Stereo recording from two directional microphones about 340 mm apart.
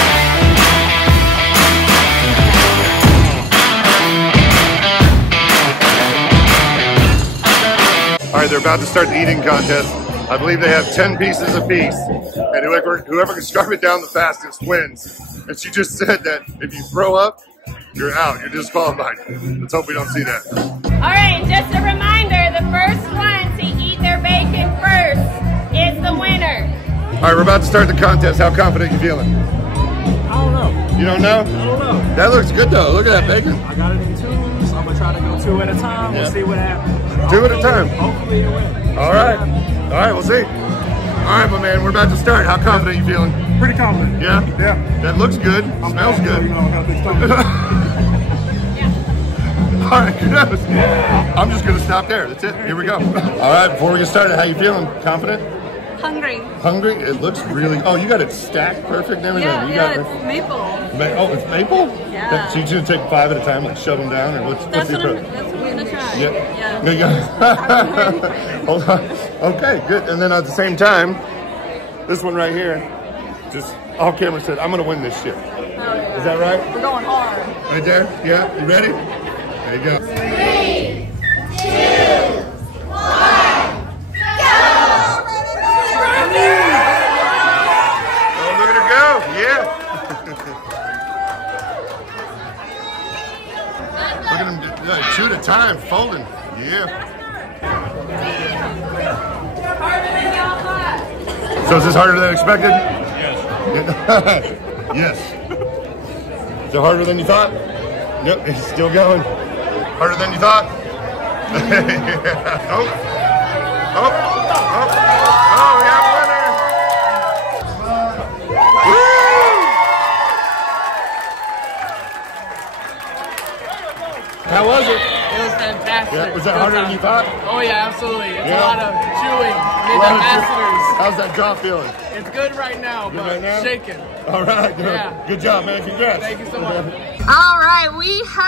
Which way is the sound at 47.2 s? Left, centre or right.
Centre.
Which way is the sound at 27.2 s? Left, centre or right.
Centre.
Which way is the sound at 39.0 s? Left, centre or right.
Centre.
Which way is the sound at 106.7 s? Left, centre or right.
Centre.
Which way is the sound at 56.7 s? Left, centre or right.
Centre.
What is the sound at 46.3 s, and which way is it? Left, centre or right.
Speech, centre.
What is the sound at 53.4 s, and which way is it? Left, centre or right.
A man's voice, centre.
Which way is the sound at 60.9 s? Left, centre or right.
Centre.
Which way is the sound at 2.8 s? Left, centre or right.
Centre.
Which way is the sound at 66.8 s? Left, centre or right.
Centre.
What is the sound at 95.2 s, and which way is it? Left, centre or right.
Speech, centre.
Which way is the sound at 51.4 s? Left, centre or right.
Centre.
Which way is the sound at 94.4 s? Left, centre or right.
Centre.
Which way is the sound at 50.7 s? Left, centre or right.
Centre.